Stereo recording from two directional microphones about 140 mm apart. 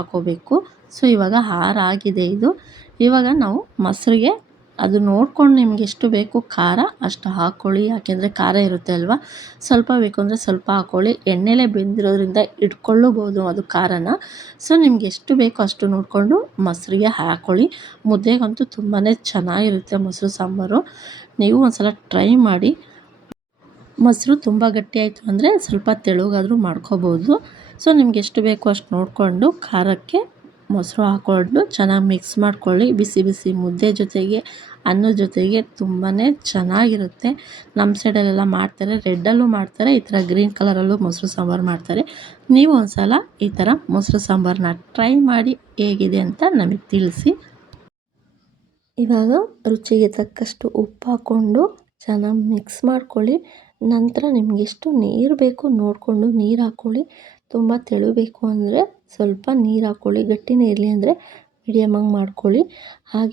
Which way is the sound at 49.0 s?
35° right (ahead or behind).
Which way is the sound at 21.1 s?
25° right (ahead or behind).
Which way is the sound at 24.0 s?
35° right (ahead or behind).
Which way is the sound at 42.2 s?
40° right (ahead or behind).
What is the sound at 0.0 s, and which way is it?
A woman's voice, 30° right (ahead or behind).